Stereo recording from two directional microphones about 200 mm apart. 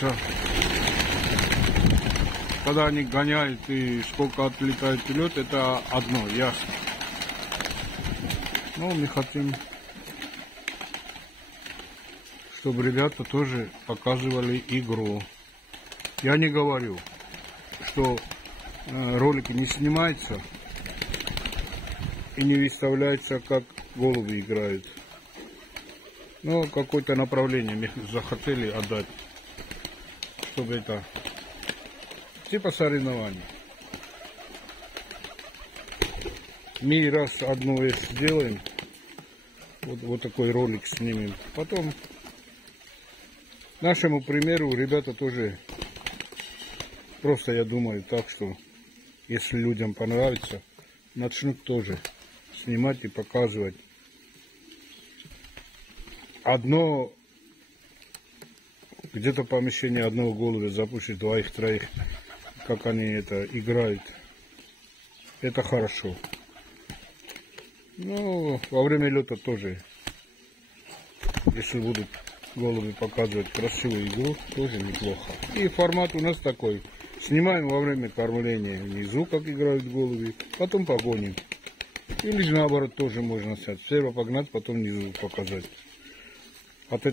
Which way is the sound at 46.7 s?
15° left (ahead or behind).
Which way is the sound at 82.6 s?
20° left (ahead or behind).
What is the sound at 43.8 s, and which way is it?
A man's voice, 15° left (ahead or behind).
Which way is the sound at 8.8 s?
15° left (ahead or behind).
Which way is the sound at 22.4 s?
15° left (ahead or behind).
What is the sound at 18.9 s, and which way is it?
Speech, 15° left (ahead or behind).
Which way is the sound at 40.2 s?
15° left (ahead or behind).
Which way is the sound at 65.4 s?
15° left (ahead or behind).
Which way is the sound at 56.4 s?
15° left (ahead or behind).